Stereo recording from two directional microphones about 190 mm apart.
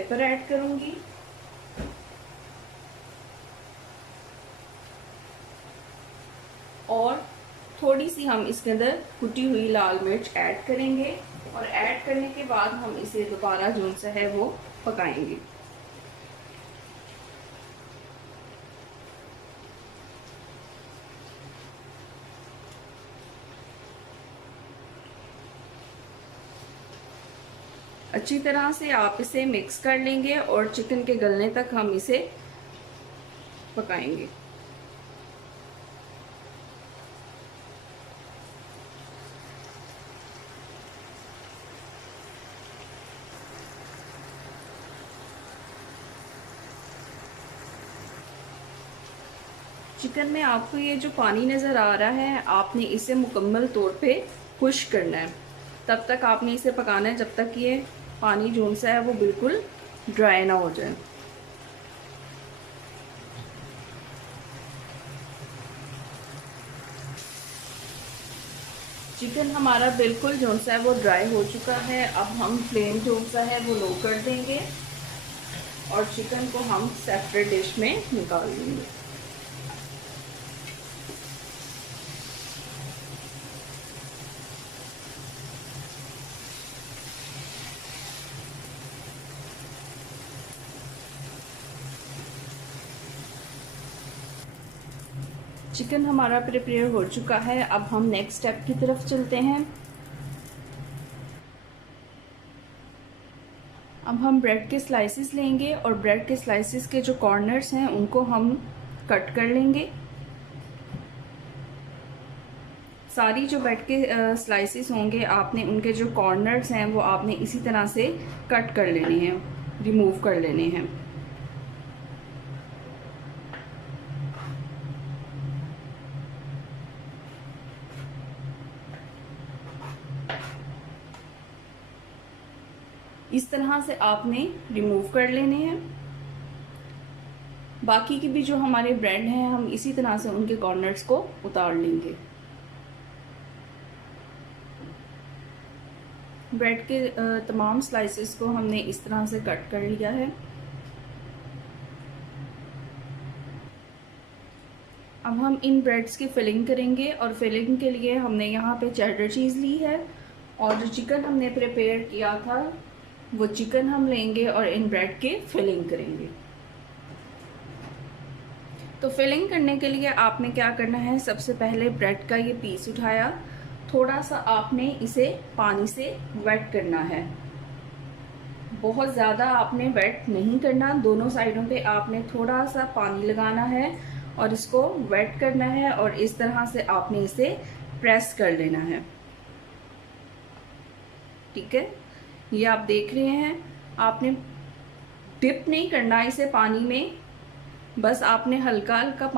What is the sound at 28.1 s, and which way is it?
A woman's voice, 60° right (ahead or behind).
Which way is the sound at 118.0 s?
45° right (ahead or behind).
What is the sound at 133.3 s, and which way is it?
A woman's voice, 40° right (ahead or behind).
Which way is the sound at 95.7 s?
35° right (ahead or behind).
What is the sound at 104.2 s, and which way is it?
A woman's voice, 40° right (ahead or behind).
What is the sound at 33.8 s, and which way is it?
A woman's voice, 60° right (ahead or behind).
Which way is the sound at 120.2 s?
45° right (ahead or behind).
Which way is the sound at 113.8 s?
50° right (ahead or behind).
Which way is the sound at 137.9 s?
40° right (ahead or behind).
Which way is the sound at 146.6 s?
45° right (ahead or behind).